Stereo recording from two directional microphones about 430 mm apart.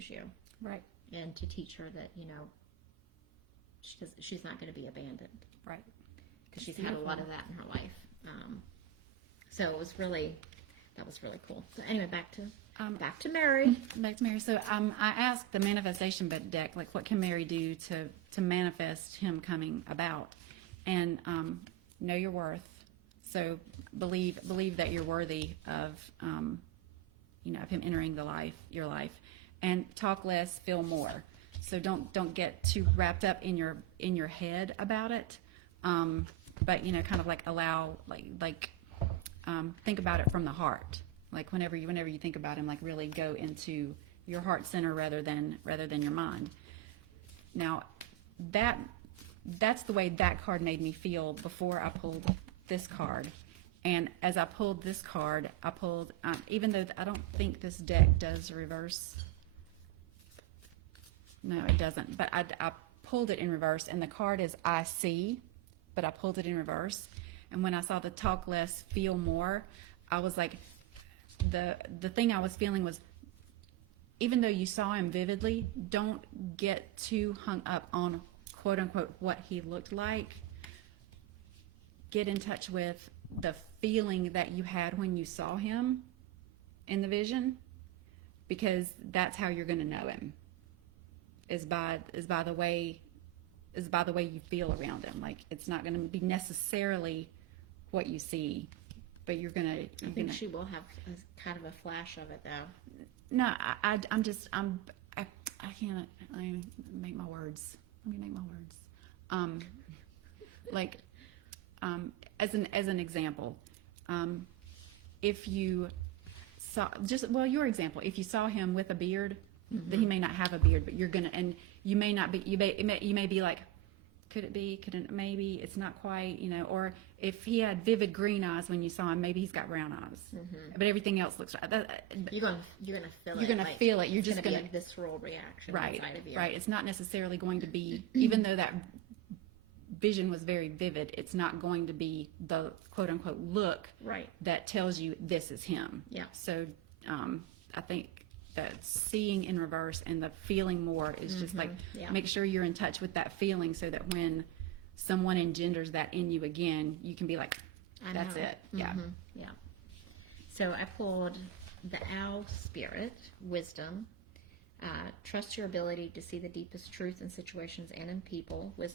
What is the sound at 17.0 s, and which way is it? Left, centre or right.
A woman's voice, right.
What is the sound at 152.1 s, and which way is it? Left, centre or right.
Speech, right.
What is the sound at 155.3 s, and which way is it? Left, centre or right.
Speech, right.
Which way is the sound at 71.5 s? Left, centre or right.
Right.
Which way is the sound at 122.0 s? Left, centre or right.
Right.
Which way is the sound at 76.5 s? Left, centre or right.
Right.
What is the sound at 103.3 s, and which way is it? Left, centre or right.
A woman's voice, right.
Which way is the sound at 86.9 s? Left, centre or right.
Right.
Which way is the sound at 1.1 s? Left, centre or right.
Left.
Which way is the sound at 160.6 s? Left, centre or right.
Left.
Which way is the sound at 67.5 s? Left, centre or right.
Right.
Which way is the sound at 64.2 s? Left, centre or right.
Right.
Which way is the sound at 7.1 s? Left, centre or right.
Left.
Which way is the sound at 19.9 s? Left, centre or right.
Right.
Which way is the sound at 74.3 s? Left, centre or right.
Right.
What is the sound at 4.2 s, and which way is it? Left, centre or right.
Speech, left.